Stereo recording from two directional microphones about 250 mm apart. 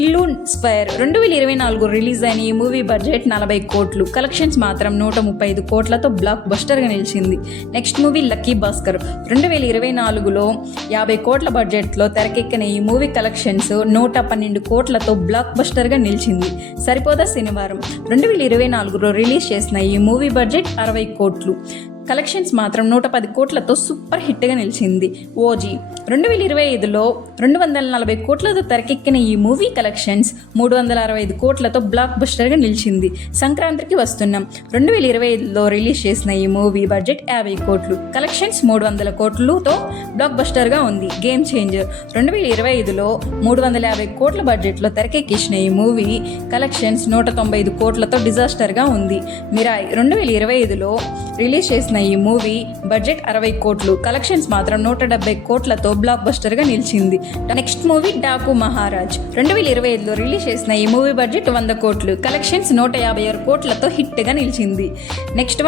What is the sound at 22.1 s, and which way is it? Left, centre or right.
A woman's voice, centre.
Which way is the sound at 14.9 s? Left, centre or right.
Centre.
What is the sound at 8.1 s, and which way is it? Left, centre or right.
A woman's voice, left.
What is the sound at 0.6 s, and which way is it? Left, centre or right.
A woman's voice, centre.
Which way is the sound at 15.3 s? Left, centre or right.
Left.